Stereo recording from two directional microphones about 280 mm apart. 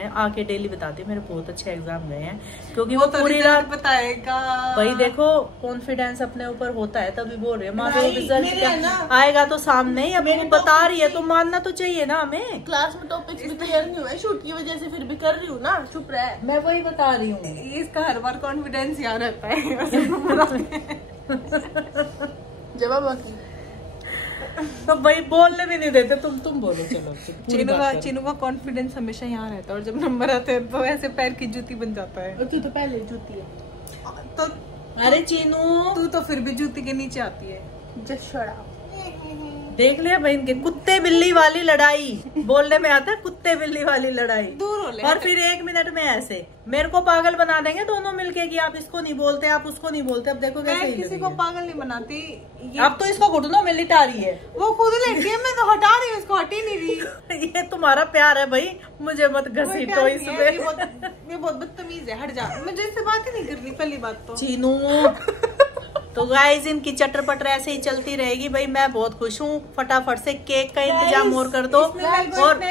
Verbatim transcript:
आके डेली बताते मेरे बहुत अच्छे एग्जाम गए हैं, क्योंकि वो, वो पूरी रात बताएगा भाई। देखो कॉन्फिडेंस अपने ऊपर होता है तभी बोल रहे हैं। माँ रिजल्ट आएगा तो सामने ही, अब बता रही है तो मानना तो चाहिए ना हमें। क्लास में टॉपिक्स भी क्लियर नहीं हुए शूट की वजह से, फिर भी कर रही हूँ ना, चुप रहे। मैं वही बता रही हूँ, इसका हर बार कॉन्फिडेंस यहाँ रहता है जवाब बाकी तो भाई बोलने भी नहीं देते। तुम तुम बोलो चलो। चीनू का चीनू का कॉन्फिडेंस हमेशा यहाँ रहता है, और जब नंबर आते हैं तो ऐसे पैर की जूती बन जाता है। और तू तो पहले जूती है तो। अरे चीनू तू तो फिर भी जूती के नीचे आती है। Just shut up. देख लिया भाई इनके कुत्ते बिल्ली वाली लड़ाई, बोलने में आता है कुत्ते बिल्ली वाली लड़ाई। दूर हो ले। और फिर एक मिनट में ऐसे मेरे को पागल बना देंगे दोनों मिलके कि आप इसको नहीं बोलते, आप उसको नहीं बोलते। अब देखो कैसे मैं किसी को पागल नहीं बनाती। अब तो इसको घुटनों में लिटा रही है, वो खुद लेटी है, मैं तो हटा रही हूँ, इसको हटी नहीं रही। ये तुम्हारा प्यार है भाई, मुझे मत घसीटो इसमें। ये बहुत बदतमीज है, हट जा। मुझे इससे बात ही नहीं करनी पहली बात तो। चीनू तो गाइस इनकी चटर पटर ऐसे ही चलती रहेगी भाई। मैं बहुत खुश हूँ, फटाफट से केक का इंतजाम और कर दो। और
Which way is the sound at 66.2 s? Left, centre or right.
Centre.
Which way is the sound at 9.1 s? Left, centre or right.
Centre.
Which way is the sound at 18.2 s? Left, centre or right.
Centre.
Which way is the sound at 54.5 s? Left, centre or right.
Centre.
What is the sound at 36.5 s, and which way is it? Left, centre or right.
A woman's voice, centre.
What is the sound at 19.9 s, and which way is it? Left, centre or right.
A woman's voice, centre.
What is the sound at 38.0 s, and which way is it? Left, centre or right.
A woman's voice, centre.